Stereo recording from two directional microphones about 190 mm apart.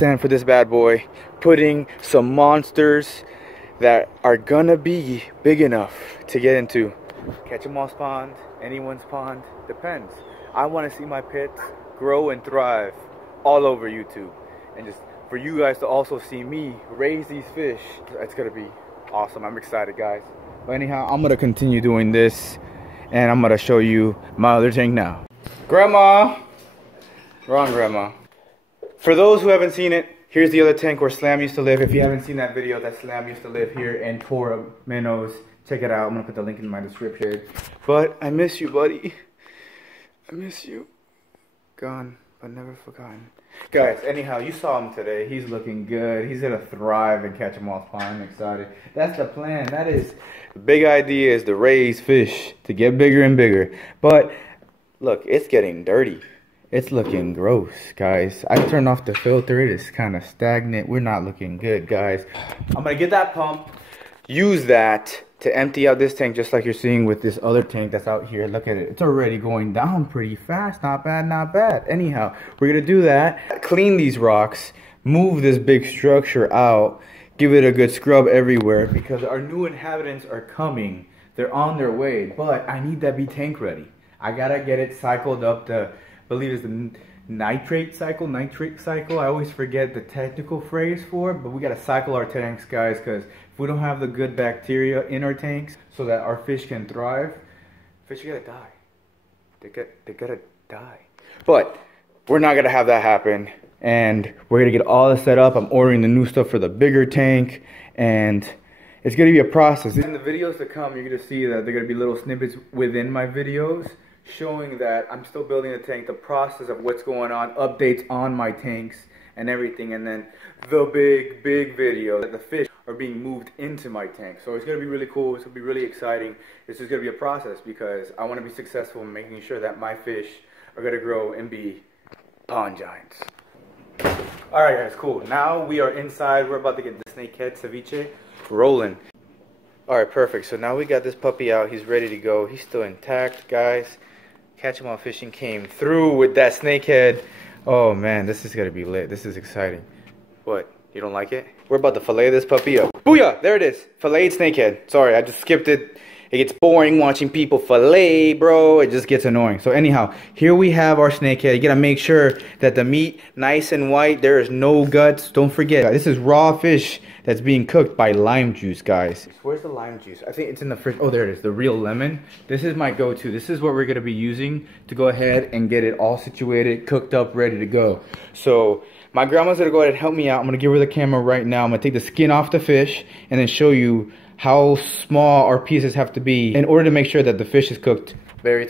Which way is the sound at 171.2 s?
10° right (ahead or behind).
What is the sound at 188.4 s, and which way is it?
Speech, 10° left (ahead or behind).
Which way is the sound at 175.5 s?
10° left (ahead or behind).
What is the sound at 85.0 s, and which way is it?
Speech, 5° right (ahead or behind).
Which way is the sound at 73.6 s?
5° left (ahead or behind).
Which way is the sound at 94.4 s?
5° right (ahead or behind).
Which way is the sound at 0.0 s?
5° right (ahead or behind).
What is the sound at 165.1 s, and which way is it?
Speech, centre (ahead or behind).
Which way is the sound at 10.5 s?
10° right (ahead or behind).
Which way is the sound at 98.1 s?
Centre (ahead or behind).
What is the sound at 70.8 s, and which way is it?
Speech, 10° right (ahead or behind).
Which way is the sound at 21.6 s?
10° right (ahead or behind).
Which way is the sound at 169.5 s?
20° left (ahead or behind).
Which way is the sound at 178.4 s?
10° right (ahead or behind).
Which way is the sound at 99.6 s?
10° right (ahead or behind).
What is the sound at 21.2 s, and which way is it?
Speech, 35° right (ahead or behind).